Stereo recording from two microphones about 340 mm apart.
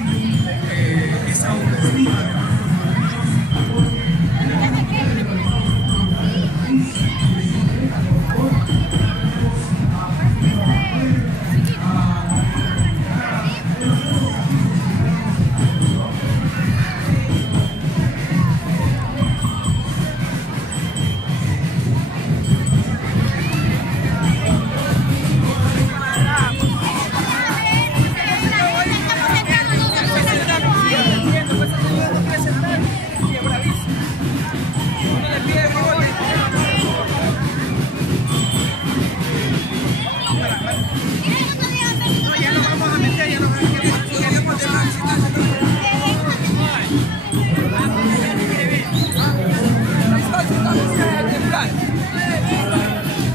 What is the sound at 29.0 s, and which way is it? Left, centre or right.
Music, left.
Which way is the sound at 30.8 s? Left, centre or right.
Left.